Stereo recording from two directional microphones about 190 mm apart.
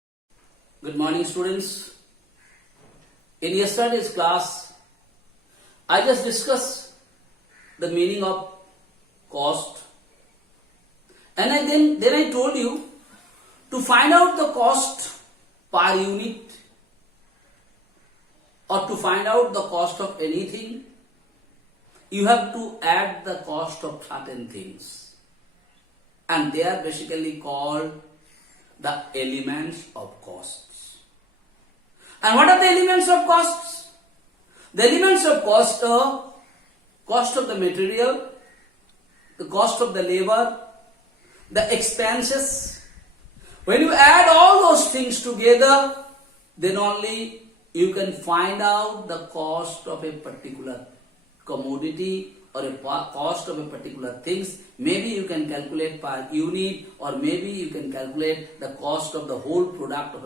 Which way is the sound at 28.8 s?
15° right (ahead or behind).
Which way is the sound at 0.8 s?
15° right (ahead or behind).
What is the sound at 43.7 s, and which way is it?
A man's voice, 15° right (ahead or behind).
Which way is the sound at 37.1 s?
15° right (ahead or behind).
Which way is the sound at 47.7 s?
15° right (ahead or behind).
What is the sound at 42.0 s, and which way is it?
A man's voice, 15° right (ahead or behind).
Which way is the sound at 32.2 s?
15° right (ahead or behind).